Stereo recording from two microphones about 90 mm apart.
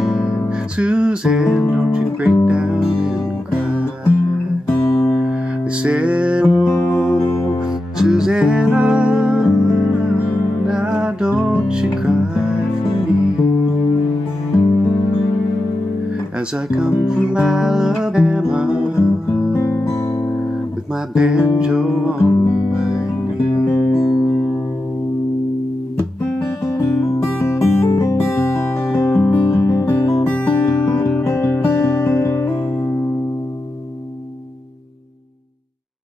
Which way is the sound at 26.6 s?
35° left (ahead or behind).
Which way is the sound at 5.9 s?
10° right (ahead or behind).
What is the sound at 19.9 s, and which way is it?
Music, 40° left (ahead or behind).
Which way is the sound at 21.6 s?
10° right (ahead or behind).